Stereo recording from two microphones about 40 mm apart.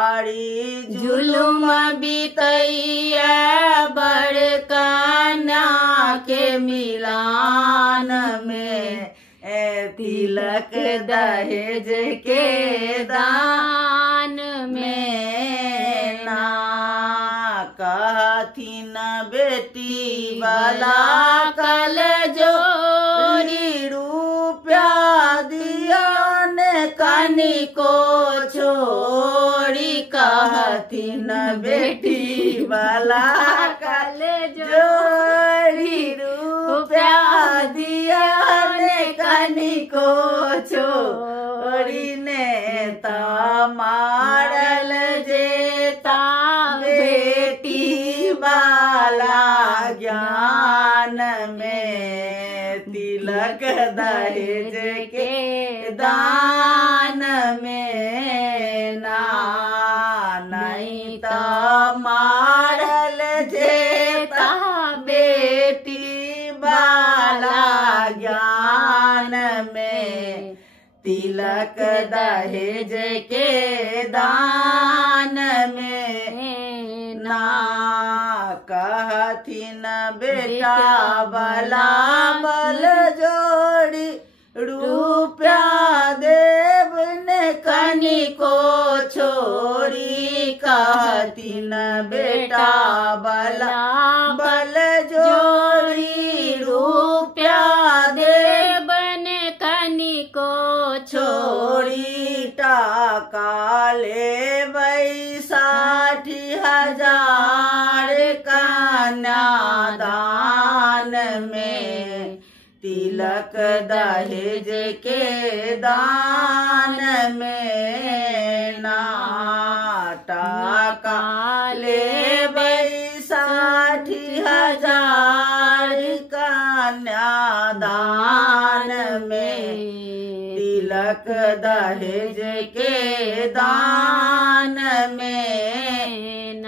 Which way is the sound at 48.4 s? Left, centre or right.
Left.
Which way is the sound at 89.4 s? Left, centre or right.
Left.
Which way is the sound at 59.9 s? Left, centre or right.
Left.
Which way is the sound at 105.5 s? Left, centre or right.
Left.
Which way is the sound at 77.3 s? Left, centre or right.
Centre.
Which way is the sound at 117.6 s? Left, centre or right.
Left.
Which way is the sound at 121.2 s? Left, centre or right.
Left.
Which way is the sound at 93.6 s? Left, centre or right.
Left.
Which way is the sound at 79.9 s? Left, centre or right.
Left.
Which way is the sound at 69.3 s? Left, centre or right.
Left.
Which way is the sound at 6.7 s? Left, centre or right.
Centre.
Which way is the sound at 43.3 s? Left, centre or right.
Left.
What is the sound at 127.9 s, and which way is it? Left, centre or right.
Mantra, left.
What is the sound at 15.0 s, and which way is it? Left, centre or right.
Carnatic music, left.